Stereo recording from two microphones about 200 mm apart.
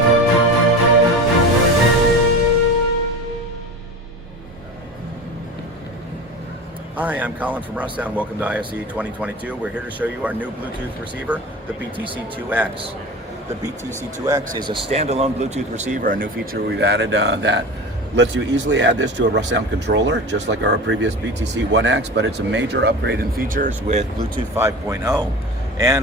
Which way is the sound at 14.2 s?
20° right (ahead or behind).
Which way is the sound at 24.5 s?
15° right (ahead or behind).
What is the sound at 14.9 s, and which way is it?
Speech, 30° right (ahead or behind).